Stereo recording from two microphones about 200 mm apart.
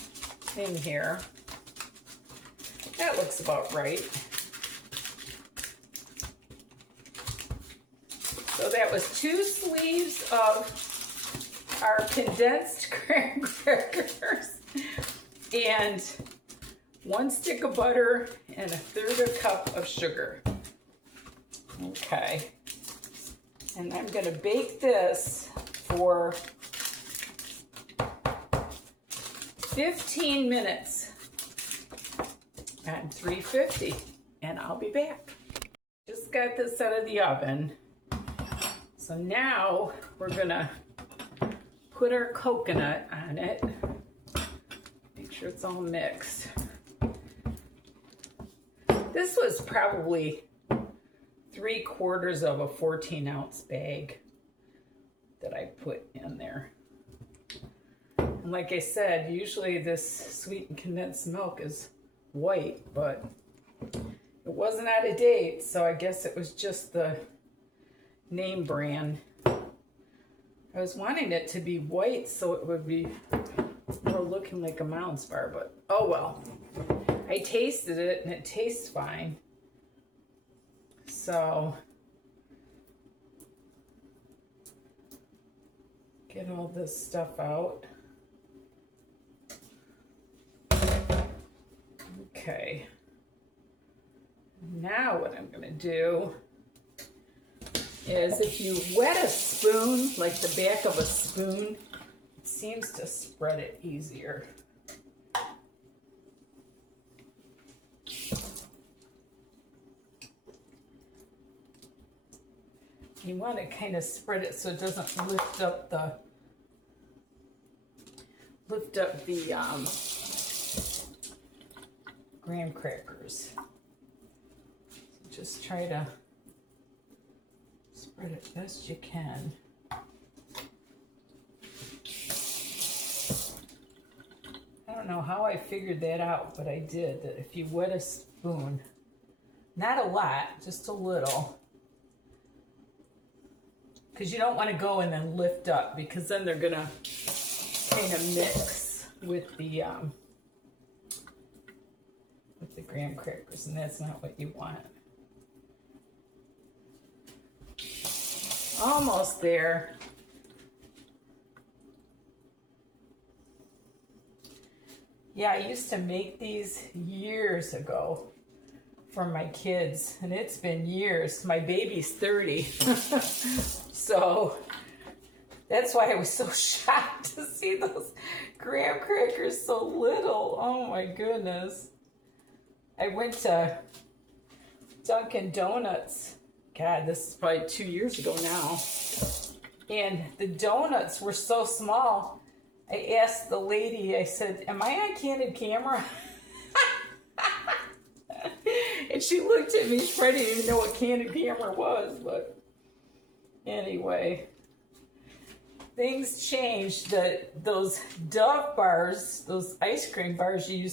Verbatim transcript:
in here. That looks about right. So that was two sleeves of our condensed graham crackers and one stick of butter and a third of a cup of sugar. Okay. And I'm going to bake this for fifteen minutes at three fifty, and I'll be back. Just got this out of the oven. So now we're gonna put our coconut on it. Make sure it's all mixed. This was probably three quarters of a fourteen ounce bag that I put in there. And like I said, usually this sweetened condensed milk is white, but it wasn't out of date, so I guess it was just the name brand. I was wanting it to be white so it would be more looking like a Mounds bar, but oh well. I tasted it and it tastes fine. So get all this stuff out. Okay. Now what I'm going to do is, if you wet a spoon, like the back of a spoon, it seems to spread it easier. You want to kind of spread it so it doesn't lift up the lift up the um, graham crackers. So just try to spread it best you can. I don't know how I figured that out, but I did. That if you wet a spoon, not a lot, just a little, because you don't want to go and then lift up, because then they're gonna kind of mix with the um, with the graham crackers, and that's not what you want. Almost there. Yeah, I used to make these years ago for my kids, and it's been years. My baby's thirty. So that's why I was so shocked to see those graham crackers so little. Oh my goodness. I went to Dunkin' Donuts. God, this is probably two years ago now. And the donuts were so small. I asked the lady, I said, am I on candid camera? And she looked at me, she probably didn't even know what candid camera was, but anyway. Things changed. That those Dove bars, those ice cream bars you used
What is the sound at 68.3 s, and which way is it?
Speech, 5° left (ahead or behind).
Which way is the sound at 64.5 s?
5° left (ahead or behind).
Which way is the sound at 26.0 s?
5° left (ahead or behind).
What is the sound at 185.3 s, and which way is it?
Speech, 10° left (ahead or behind).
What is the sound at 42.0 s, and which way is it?
Speech, 5° left (ahead or behind).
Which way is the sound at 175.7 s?
15° left (ahead or behind).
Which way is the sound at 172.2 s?
10° right (ahead or behind).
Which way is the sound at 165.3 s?
15° left (ahead or behind).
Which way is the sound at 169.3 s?
15° left (ahead or behind).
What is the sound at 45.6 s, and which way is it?
Speech, 10° left (ahead or behind).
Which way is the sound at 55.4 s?
Centre (ahead or behind).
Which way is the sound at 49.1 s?
5° left (ahead or behind).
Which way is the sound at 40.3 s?
5° left (ahead or behind).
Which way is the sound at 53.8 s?
5° left (ahead or behind).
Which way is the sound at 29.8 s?
5° left (ahead or behind).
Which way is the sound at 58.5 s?
5° left (ahead or behind).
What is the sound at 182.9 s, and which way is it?
Speech, 20° left (ahead or behind).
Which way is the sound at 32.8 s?
Centre (ahead or behind).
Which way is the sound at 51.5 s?
5° left (ahead or behind).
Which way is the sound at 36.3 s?
Centre (ahead or behind).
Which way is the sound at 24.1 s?
5° right (ahead or behind).